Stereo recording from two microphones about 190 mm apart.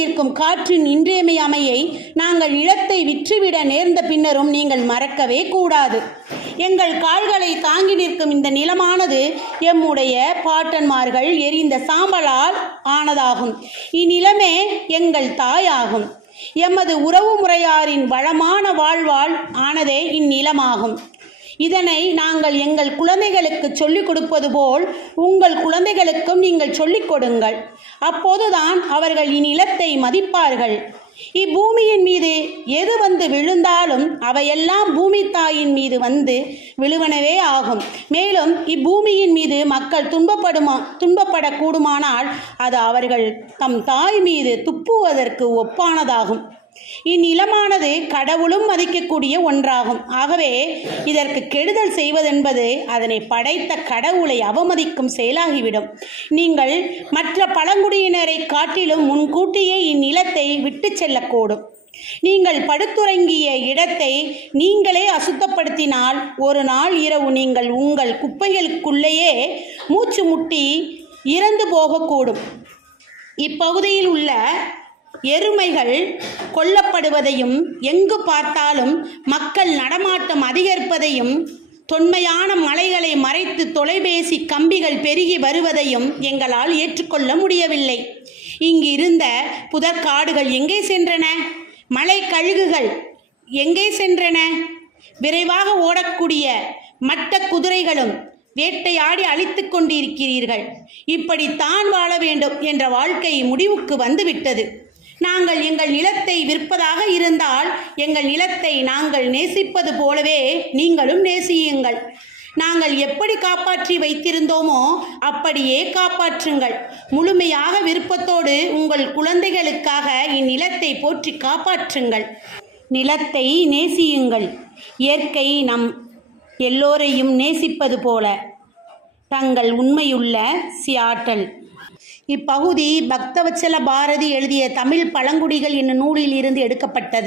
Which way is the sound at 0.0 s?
25° right (ahead or behind).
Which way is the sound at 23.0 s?
30° right (ahead or behind).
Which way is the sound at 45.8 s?
30° right (ahead or behind).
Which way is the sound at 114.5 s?
40° right (ahead or behind).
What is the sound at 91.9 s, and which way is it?
A woman's voice, 40° right (ahead or behind).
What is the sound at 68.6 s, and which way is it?
A woman's voice, 30° right (ahead or behind).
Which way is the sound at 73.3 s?
35° right (ahead or behind).